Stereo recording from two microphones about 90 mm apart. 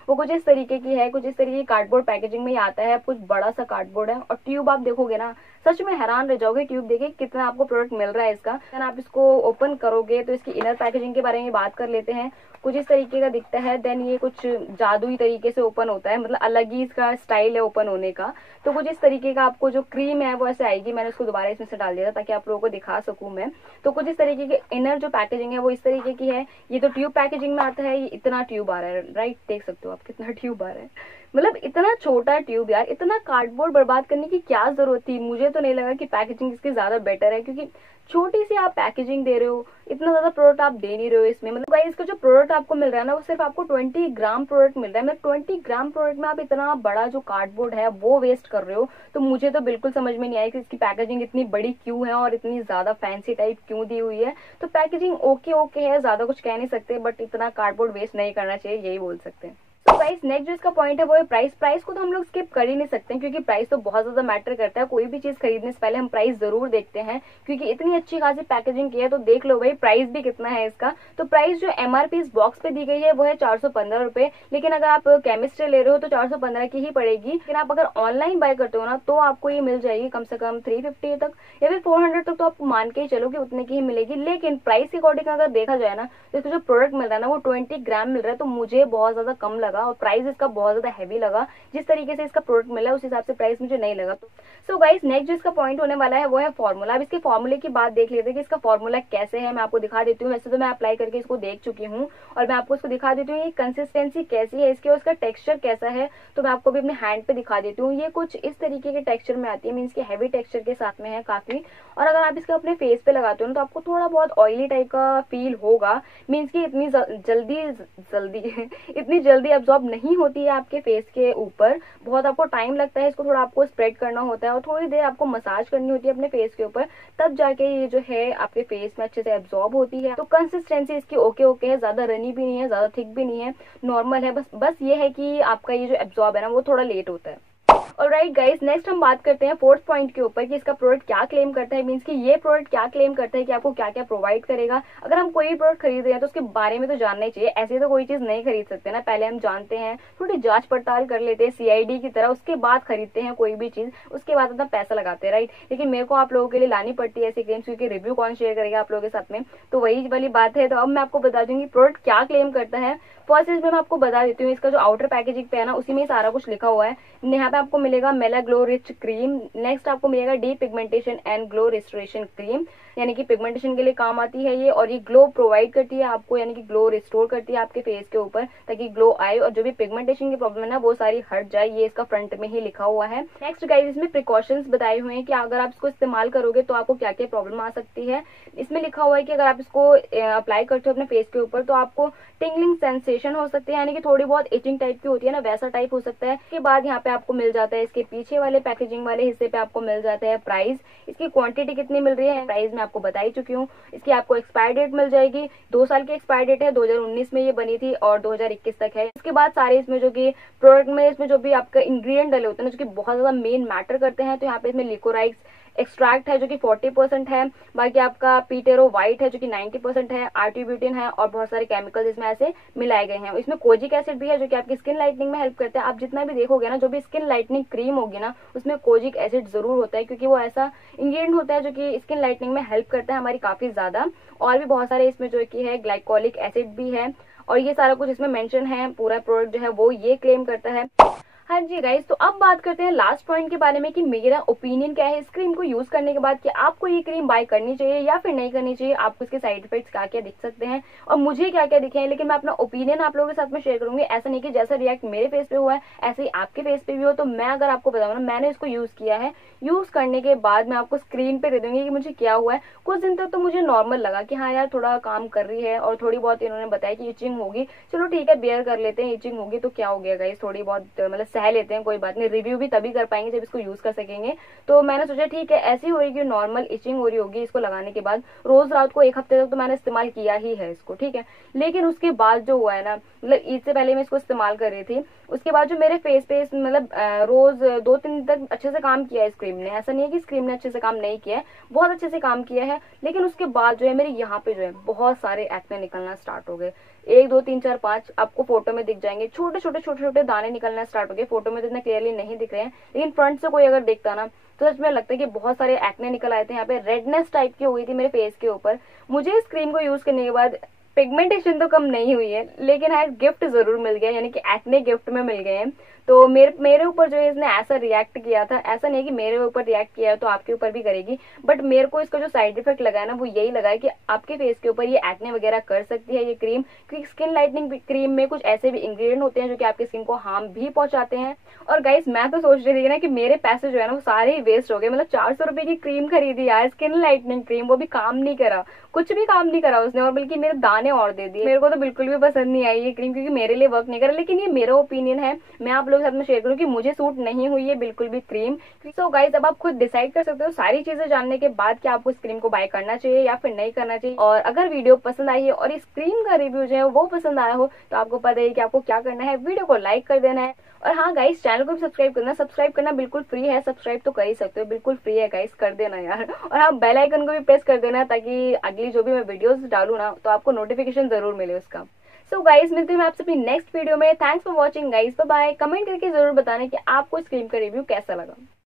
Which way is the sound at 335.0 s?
15° left (ahead or behind).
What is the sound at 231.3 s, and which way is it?
A woman's voice, centre (ahead or behind).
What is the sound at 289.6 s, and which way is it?
Speech, 5° left (ahead or behind).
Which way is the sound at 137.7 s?
Centre (ahead or behind).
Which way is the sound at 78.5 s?
10° left (ahead or behind).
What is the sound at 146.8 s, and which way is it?
Speech, 20° left (ahead or behind).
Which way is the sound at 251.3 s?
15° left (ahead or behind).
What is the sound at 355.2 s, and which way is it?
A woman's voice, centre (ahead or behind).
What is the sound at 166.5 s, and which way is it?
Speech, centre (ahead or behind).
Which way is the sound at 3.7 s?
10° left (ahead or behind).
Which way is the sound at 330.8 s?
15° left (ahead or behind).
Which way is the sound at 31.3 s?
Centre (ahead or behind).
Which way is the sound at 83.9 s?
5° left (ahead or behind).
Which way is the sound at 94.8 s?
Centre (ahead or behind).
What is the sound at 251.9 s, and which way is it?
A woman's voice, centre (ahead or behind).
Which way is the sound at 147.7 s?
10° left (ahead or behind).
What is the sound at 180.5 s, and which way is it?
A woman's voice, 5° left (ahead or behind).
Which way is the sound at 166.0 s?
15° left (ahead or behind).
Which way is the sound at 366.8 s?
15° left (ahead or behind).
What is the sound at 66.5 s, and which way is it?
A woman's voice, 10° left (ahead or behind).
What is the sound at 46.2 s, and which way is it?
Speech, centre (ahead or behind).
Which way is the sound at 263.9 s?
Centre (ahead or behind).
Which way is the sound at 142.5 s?
Centre (ahead or behind).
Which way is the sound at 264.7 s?
10° left (ahead or behind).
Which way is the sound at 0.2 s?
Centre (ahead or behind).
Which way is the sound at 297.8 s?
5° left (ahead or behind).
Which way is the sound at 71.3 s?
Centre (ahead or behind).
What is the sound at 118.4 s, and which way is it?
A woman's voice, 5° right (ahead or behind).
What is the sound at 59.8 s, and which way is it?
Plop, centre (ahead or behind).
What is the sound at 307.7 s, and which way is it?
A woman's voice, centre (ahead or behind).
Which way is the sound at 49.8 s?
15° left (ahead or behind).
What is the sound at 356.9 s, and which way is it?
A woman's voice, 15° left (ahead or behind).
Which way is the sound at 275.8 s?
20° left (ahead or behind).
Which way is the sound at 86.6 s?
15° left (ahead or behind).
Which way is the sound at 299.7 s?
10° left (ahead or behind).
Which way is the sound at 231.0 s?
10° right (ahead or behind).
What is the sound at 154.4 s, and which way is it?
A woman's voice, 5° left (ahead or behind).